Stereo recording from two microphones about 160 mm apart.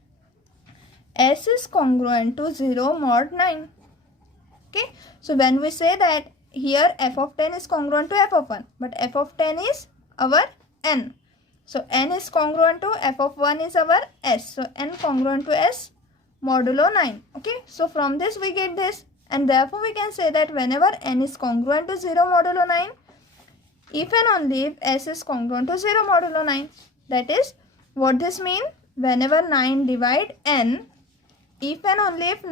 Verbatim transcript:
S is congruent to zero mod nine. Okay, so when we say that here f of ten is congruent to f of one, but f of ten is our n. So n is congruent to f of one is our s. So n congruent to s modulo nine. Okay, so from this we get this, and therefore we can say that whenever n is congruent to zero modulo nine, if and only if s is congruent to zero modulo nine. That is what this means. Whenever nine divide n, if and only if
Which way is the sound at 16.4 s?
25° left (ahead or behind).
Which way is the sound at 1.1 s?
30° left (ahead or behind).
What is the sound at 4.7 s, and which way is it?
A woman's voice, 20° left (ahead or behind).